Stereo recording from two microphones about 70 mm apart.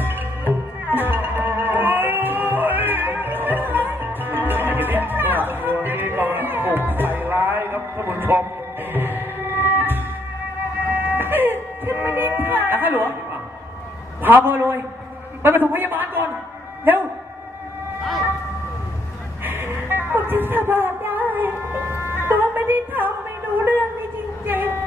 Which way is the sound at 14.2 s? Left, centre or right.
Right.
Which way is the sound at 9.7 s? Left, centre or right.
Right.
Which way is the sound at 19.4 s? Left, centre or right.
Right.